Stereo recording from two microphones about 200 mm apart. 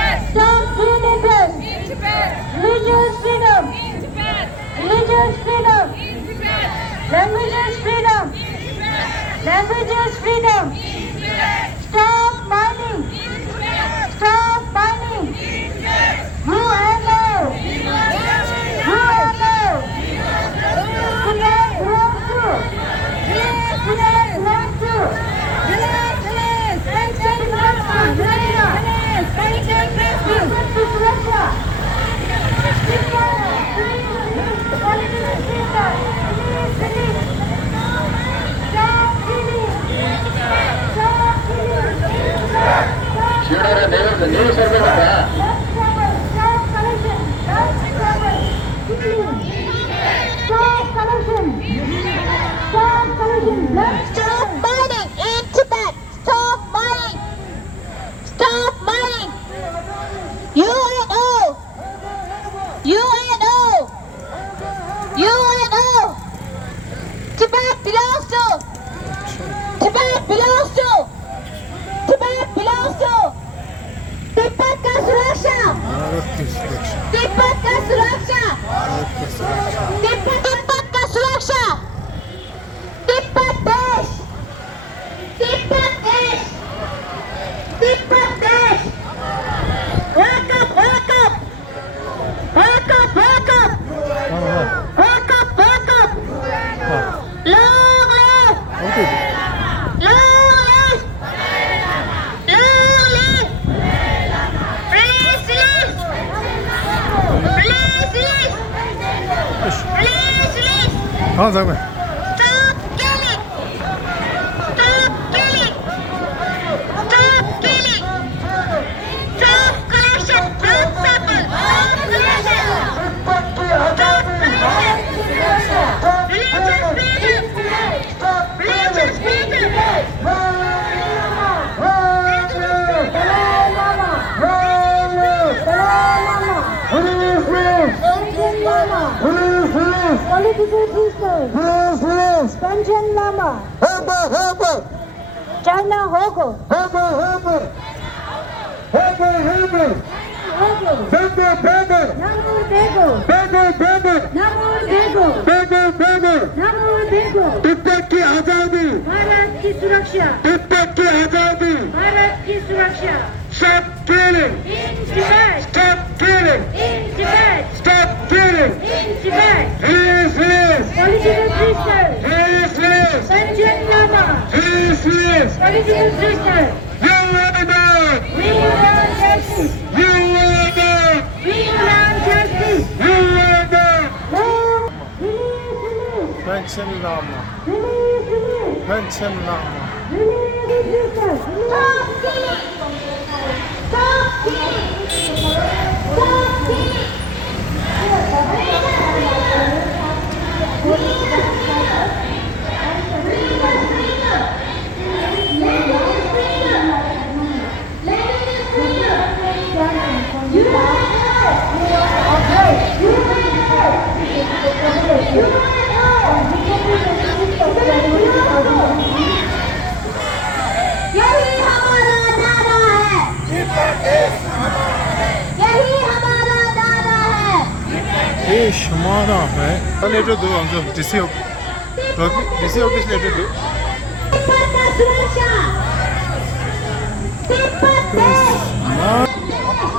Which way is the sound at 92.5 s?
75° right (ahead or behind).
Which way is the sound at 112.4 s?
80° right.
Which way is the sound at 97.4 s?
65° right (ahead or behind).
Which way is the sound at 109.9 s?
70° right (ahead or behind).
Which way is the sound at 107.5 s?
75° right (ahead or behind).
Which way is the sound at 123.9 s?
75° right (ahead or behind).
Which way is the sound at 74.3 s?
40° right (ahead or behind).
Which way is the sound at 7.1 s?
20° right (ahead or behind).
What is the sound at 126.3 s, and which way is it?
Music, 75° right (ahead or behind).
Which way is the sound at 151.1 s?
55° right (ahead or behind).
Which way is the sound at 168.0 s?
70° right (ahead or behind).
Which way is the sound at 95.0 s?
65° right (ahead or behind).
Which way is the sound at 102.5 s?
75° right (ahead or behind).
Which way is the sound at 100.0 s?
70° right (ahead or behind).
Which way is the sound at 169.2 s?
65° right (ahead or behind).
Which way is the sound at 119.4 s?
80° right.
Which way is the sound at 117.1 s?
75° right (ahead or behind).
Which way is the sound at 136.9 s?
65° right (ahead or behind).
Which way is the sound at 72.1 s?
30° right (ahead or behind).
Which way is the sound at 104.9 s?
80° right.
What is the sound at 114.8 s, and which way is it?
Honk, 85° right.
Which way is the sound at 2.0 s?
10° right (ahead or behind).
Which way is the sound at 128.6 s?
70° right (ahead or behind).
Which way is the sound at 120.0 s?
75° right (ahead or behind).